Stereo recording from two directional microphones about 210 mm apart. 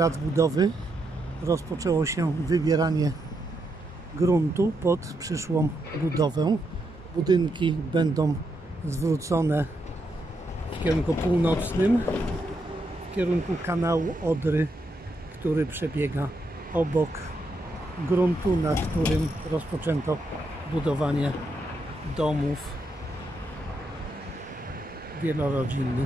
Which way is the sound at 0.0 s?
15° right (ahead or behind).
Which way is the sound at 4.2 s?
15° right (ahead or behind).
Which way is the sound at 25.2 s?
10° right (ahead or behind).